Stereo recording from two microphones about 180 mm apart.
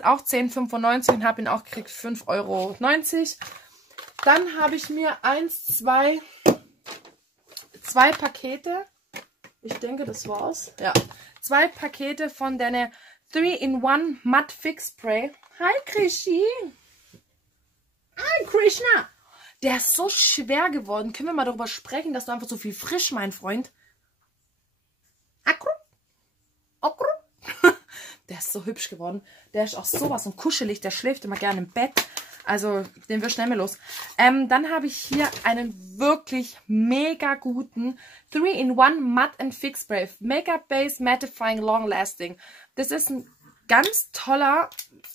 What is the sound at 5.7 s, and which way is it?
Speech, 35° right (ahead or behind).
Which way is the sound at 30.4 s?
Centre (ahead or behind).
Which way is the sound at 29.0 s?
15° left (ahead or behind).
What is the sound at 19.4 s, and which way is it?
Speech, 5° left (ahead or behind).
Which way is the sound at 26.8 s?
10° left (ahead or behind).